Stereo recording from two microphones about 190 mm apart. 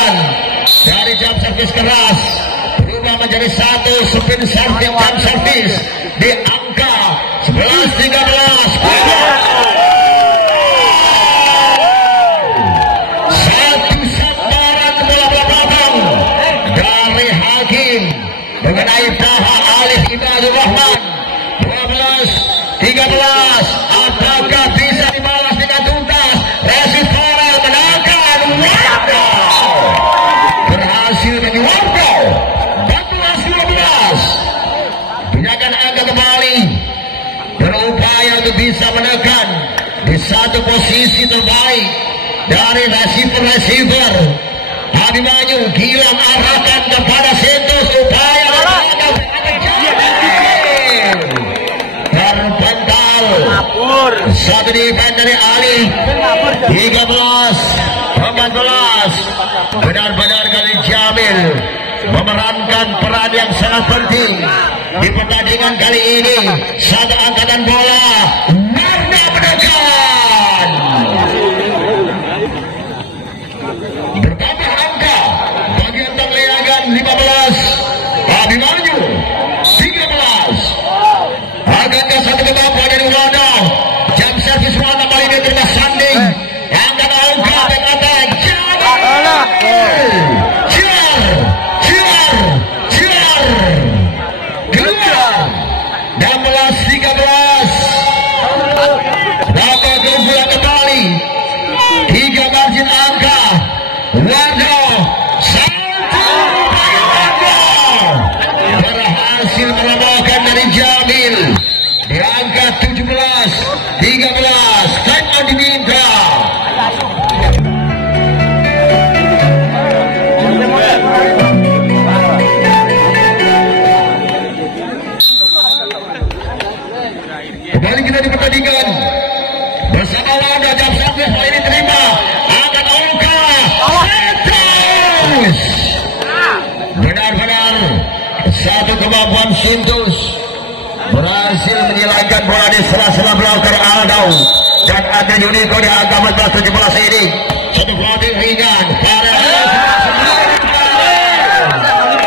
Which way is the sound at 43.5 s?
55° left (ahead or behind).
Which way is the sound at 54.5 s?
55° left (ahead or behind).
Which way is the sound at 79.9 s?
50° left (ahead or behind).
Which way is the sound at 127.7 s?
50° left (ahead or behind).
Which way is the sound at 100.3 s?
55° left (ahead or behind).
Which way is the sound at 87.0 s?
50° left (ahead or behind).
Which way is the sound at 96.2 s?
50° left (ahead or behind).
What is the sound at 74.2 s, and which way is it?
Music, 50° left (ahead or behind).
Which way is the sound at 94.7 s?
50° left (ahead or behind).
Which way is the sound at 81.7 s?
50° left (ahead or behind).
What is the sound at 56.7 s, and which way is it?
A man's voice, 35° left (ahead or behind).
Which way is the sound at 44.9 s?
50° left (ahead or behind).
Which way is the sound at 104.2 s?
50° left (ahead or behind).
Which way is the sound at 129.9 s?
50° left (ahead or behind).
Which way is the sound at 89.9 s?
50° left (ahead or behind).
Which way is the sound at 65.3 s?
45° left (ahead or behind).